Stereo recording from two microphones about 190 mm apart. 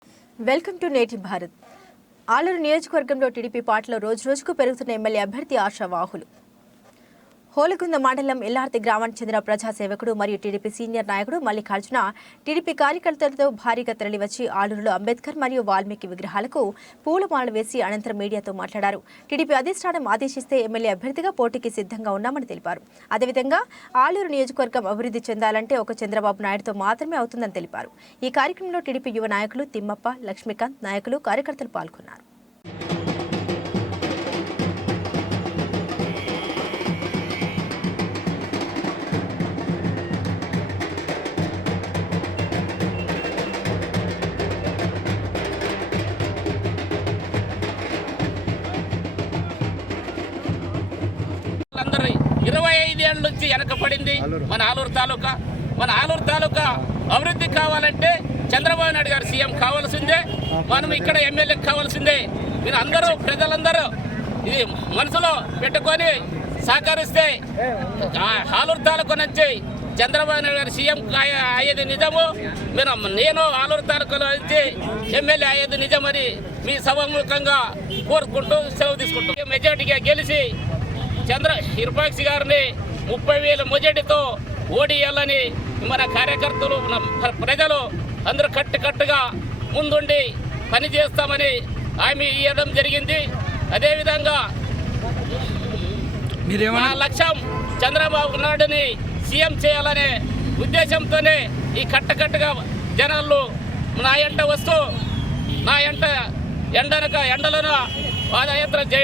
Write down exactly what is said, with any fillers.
Welcome to నేటి భారత్. ఆలూరు నియోజకవర్గంలో TDP పార్టీలో రోజు రోజుకు పెరుగుతున్న ఎమ్మెల్యే అభ్యర్థి ఆశావాహులు. హోలిగుంద మండలం ఎల్లార్తి గ్రామానికి చెందిన ప్రజాసేవకుడు మరియు టీడీపీ సీనియర్ నాయకుడు మల్లికార్జున టీడీపీ కార్యకర్తలతో భారీగా తరలివచ్చి ఆలూరులో అంబేద్కర్ మరియు వాల్మీకి విగ్రహాలకు పూలమాలలు వేసి అనంతరం మీడియాతో మాట్లాడారు. టీడీపీ అధిష్టానం ఆదేశిస్తే ఎమ్మెల్యే అభ్యర్థిగా పోటీకి సిద్ధంగా ఉన్నామని తెలిపారు. అదేవిధంగా ఆలూరు నియోజకవర్గం అభివృద్ధి చెందాలంటే ఒక చంద్రబాబు నాయుడుతో మాత్రమే అవుతుందని తెలిపారు. ఈ కార్యక్రమంలో టీడీపీ యువ నాయకులు తిమ్మప్ప, లక్ష్మీకాంత్ నాయకులు కార్యకర్తలు పాల్గొన్నారు. ఇరవై ఐదేళ్ల నుంచి వెనకబడింది మన ఆలూరు తాలూకా. మన ఆలూరు తాలూకా అభివృద్ధి కావాలంటే చంద్రబాబు నాయుడు గారు సీఎం కావాల్సిందే, మనం ఇక్కడ ఎమ్మెల్యే కావాల్సిందే. మీరు అందరూ ప్రజలందరూ ఇది మనసులో పెట్టుకొని సహకరిస్తే ఆలూరు తాలూకా నుంచి చంద్రబాబు నాయుడు గారు సీఎం అయ్యేది నిజము. మీరు నేను ఆలూరు తాలూకాలో నుంచి ఎమ్మెల్యే అయ్యేది నిజమని మీ సభాముఖంగా కోరుకుంటూ సెలవు తీసుకుంటూ మెజార్టీగా గెలిచి చంద్ర హిర్పాక్సి గారిని ముప్పై వేల మెజార్టీతో ఓడియాలని మన కార్యకర్తలు ప్రజలు అందరూ కట్టు కట్టుగా ముందుండి పనిచేస్తామని హామీ ఇవ్వడం జరిగింది. అదేవిధంగా నా లక్ష్యం చంద్రబాబు నాయుడుని సీఎం చేయాలనే ఉద్దేశంతోనే ఈ కట్టకట్టుగా జనాలు నా ఎంట వస్తూ నా ఎంట ఎండనక ఎండలను పాదయాత్ర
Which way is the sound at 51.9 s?
35° left (ahead or behind).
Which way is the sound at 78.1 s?
5° left (ahead or behind).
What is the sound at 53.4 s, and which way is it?
Speech, 5° left (ahead or behind).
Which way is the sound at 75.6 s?
30° left (ahead or behind).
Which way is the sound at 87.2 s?
Centre (ahead or behind).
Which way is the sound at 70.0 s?
5° left (ahead or behind).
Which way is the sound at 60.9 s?
30° left (ahead or behind).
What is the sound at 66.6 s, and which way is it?
A man's voice, 30° left (ahead or behind).